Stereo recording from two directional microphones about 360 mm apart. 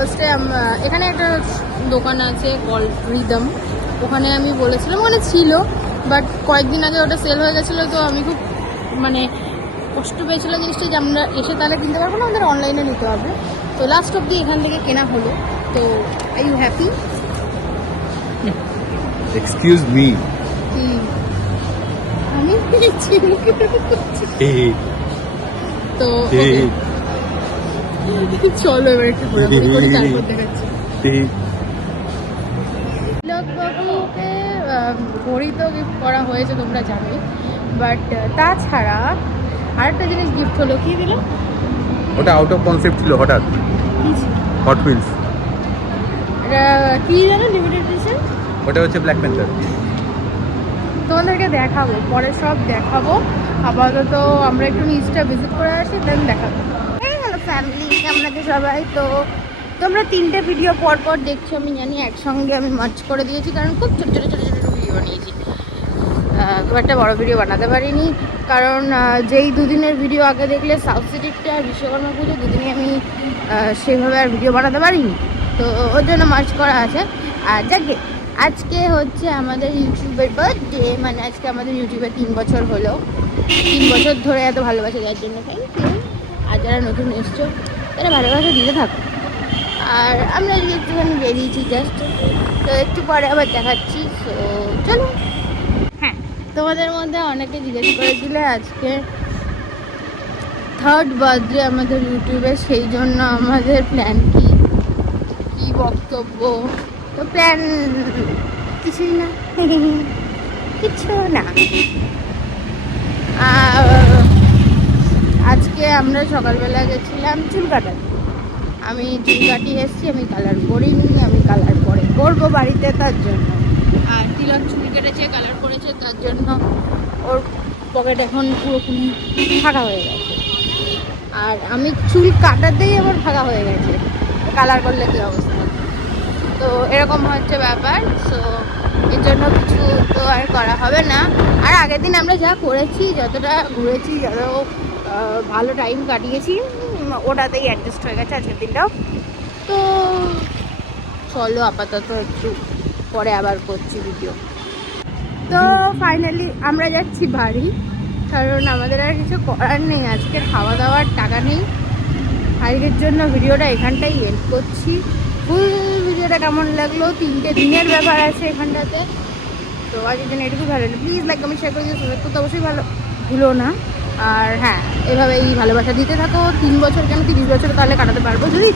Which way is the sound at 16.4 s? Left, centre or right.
Left.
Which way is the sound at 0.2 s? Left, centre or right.
Centre.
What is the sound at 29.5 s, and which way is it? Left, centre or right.
A man's voice, centre.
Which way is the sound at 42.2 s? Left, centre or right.
Centre.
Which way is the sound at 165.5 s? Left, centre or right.
Centre.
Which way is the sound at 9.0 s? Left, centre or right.
Centre.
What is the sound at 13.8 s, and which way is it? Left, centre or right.
Speech, centre.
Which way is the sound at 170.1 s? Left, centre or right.
Centre.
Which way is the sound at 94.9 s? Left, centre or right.
Centre.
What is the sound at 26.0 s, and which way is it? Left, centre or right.
Speech, centre.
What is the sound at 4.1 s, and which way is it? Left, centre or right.
Speech, centre.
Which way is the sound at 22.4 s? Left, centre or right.
Left.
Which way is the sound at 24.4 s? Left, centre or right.
Centre.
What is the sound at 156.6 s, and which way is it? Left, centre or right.
Speech, centre.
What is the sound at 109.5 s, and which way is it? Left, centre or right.
Speech, centre.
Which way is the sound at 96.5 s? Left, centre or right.
Centre.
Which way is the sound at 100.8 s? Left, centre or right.
Centre.